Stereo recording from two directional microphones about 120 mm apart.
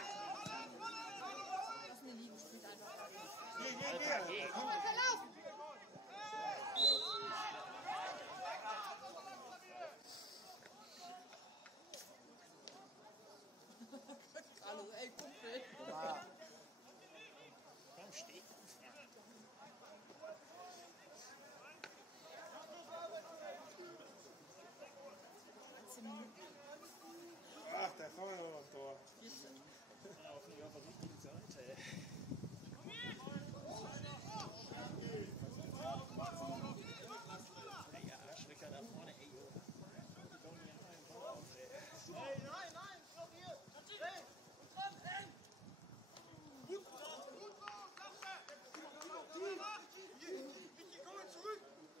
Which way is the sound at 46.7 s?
30° left (ahead or behind).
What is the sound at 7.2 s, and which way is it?
Basketball bounce, 25° right (ahead or behind).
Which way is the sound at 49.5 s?
Centre (ahead or behind).